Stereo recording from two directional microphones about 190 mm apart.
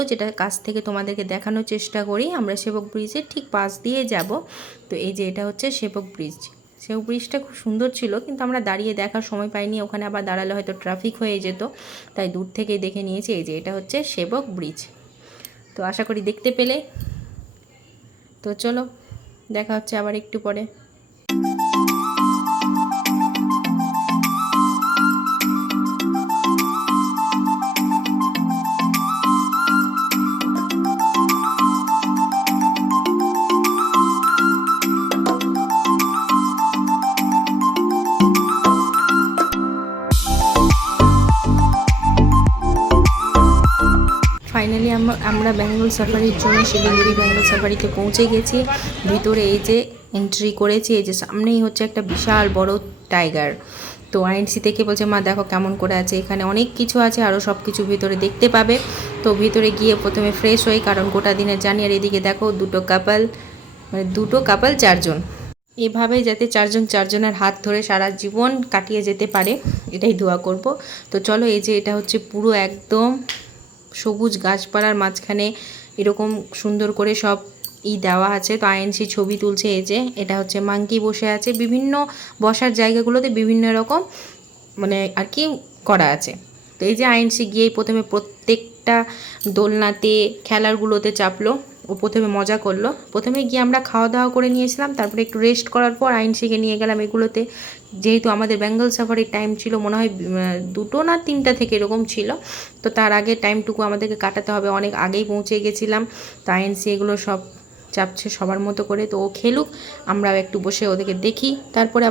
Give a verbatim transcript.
যেটা কাছ থেকে তোমাদেরকে দেখানোর চেষ্টা করি। আমরা সেবক ব্রিজের ঠিক পাশ দিয়ে যাব। তো এই যে এটা হচ্ছে সেবক ব্রিজ। সেবক ব্রিজটা খুব সুন্দর ছিল, কিন্তু আমরা দাঁড়িয়ে দেখার সময় পাইনি, ওখানে আবার দাঁড়ালে হয়তো ট্রাফিক হয়ে যেত, তাই দূর থেকেই দেখে নিয়েছি। এই যে এটা হচ্ছে সেবক ব্রিজ। তো আশা করি দেখতে পেলে। তো চলো দেখা হচ্ছে আবার একটু পরে। ফাইনালি আমরা বেঙ্গল সাফারির জন্য শিলিগুড়ি বেঙ্গল সাফারিতে পৌঁছে গেছি। ভিতরে এই যে এন্ট্রি করেছি, এই যে সামনেই হচ্ছে একটা বিশাল বড় টাইগার। তো আইএনসি থেকে বলছে মা দেখো কেমন করে আছে, এখানে অনেক কিছু আছে, আরও সব কিছু ভিতরে দেখতে পাবে। তো ভিতরে গিয়ে প্রথমে ফ্রেশ হই, কারণ গোটা দিনের জার্নি। আর এদিকে দেখো দুটো কাপল, মানে দুটো কাপল চারজন, এভাবে যাতে চারজন চারজনের হাত ধরে সারা জীবন কাটিয়ে যেতে পারে, এটাই দোয়া করব। তো চলো, এই যে এটা হচ্ছে পুরো একদম সবুজ গাছপালার মাঝখানে এরকম সুন্দর করে সব ই দেওয়া আছে। তো আইএনসি ছবি তুলছে। এই যে এটা হচ্ছে মাঙ্কি বসে আছে, বিভিন্ন বসার জায়গাগুলোতে বিভিন্ন রকম মানে আর কি করা আছে। তো এই যে আইএনসি গিয়েই প্রথমে প্রত্যেকটা দোলনাতে খেলারগুলোতে চাপলো, ও প্রথমে মজা করলো। প্রথমে গিয়ে আমরা খাওয়া দাওয়া করে নিয়েছিলাম, তারপরে একটু রেস্ট করার পর আইএনসিকে নিয়ে গেলাম এগুলোতে। যেহেতু আমাদের বেঙ্গল সাফারির টাইম ছিল মনে হয় দুটো না তিনটা থেকে এরকম ছিল, তো তার আগে টাইমটুকু আমাদেরকে কাটাতে হবে, অনেক আগেই পৌঁছে গেছিলাম। তো আইএনসি এগুলো সব চাপছে সবার মতো করে। তো ও খেলুক, আমরাও একটু বসে ওদেরকে দেখি, তারপরে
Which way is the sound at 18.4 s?
20° right (ahead or behind).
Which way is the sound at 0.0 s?
15° right (ahead or behind).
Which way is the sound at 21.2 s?
Centre (ahead or behind).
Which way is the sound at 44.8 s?
15° right (ahead or behind).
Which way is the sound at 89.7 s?
20° right (ahead or behind).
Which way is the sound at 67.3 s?
20° right (ahead or behind).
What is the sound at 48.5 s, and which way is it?
A woman's voice, 15° right (ahead or behind).